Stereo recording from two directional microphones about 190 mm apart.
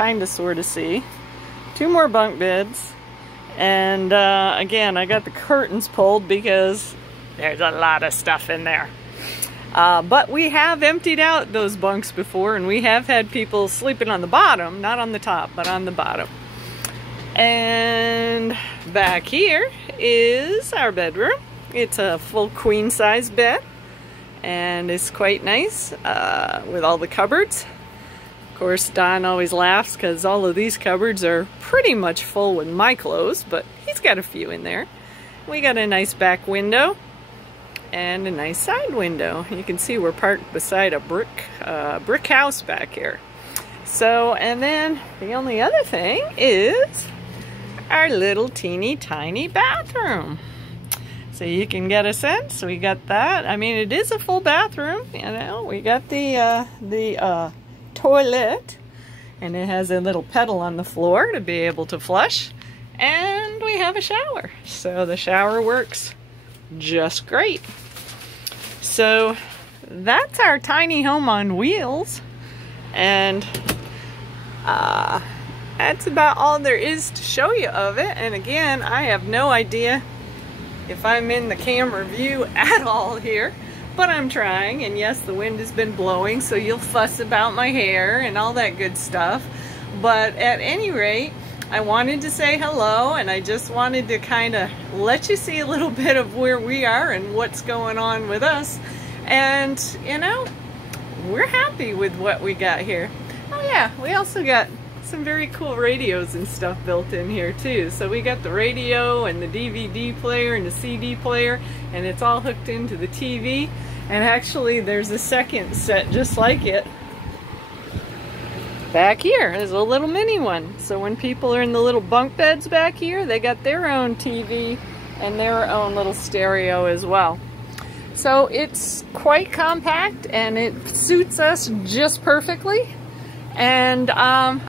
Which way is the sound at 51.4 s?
Centre (ahead or behind).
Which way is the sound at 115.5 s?
25° left (ahead or behind).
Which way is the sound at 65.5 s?
10° right (ahead or behind).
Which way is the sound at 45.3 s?
10° left (ahead or behind).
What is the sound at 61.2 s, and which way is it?
Speech, 5° left (ahead or behind).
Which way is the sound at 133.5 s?
5° left (ahead or behind).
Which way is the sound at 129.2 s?
Centre (ahead or behind).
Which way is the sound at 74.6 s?
5° left (ahead or behind).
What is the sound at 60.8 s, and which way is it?
Speech, 20° left (ahead or behind).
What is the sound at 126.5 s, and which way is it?
A woman's voice, 5° right (ahead or behind).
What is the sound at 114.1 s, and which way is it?
Speech, 15° left (ahead or behind).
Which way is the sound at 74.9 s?
10° right (ahead or behind).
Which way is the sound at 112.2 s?
5° right (ahead or behind).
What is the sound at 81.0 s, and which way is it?
Speech, centre (ahead or behind).